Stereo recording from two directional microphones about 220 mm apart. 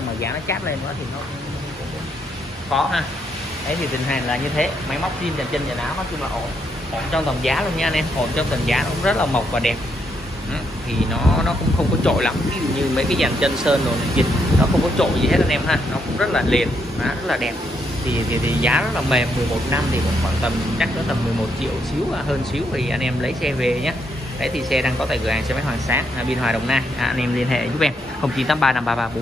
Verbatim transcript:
mà giá nó chát lên nữa thì nó khó ha. Đấy thì tình hình là như thế. Máy móc zin trần chân và áo nói chung là ổn, ổn trong tầm giá luôn nha anh em, ổn trong tầm giá, nó cũng rất là mộc và đẹp. Ừ, thì nó nó cũng không có trội lắm, ví dụ như mấy cái dàn chân sơn rồi này kia nó không có trội gì hết anh em ha, nó cũng rất là liền, nó rất là đẹp. Thì, thì thì giá rất là mềm, mười một năm thì cũng khoảng tầm chắc nó tầm mười một triệu xíu hơn xíu thì anh em lấy xe về nhé. Đấy thì xe đang có tại cửa hàng xe máy Hoàng Sáng, Biên Hòa, Đồng Nai. À, anh em liên hệ giúp em không chín tám ba năm ba ba bốn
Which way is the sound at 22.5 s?
Centre (ahead or behind).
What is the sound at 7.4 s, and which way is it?
Speech, centre (ahead or behind).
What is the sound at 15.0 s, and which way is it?
Speech, centre (ahead or behind).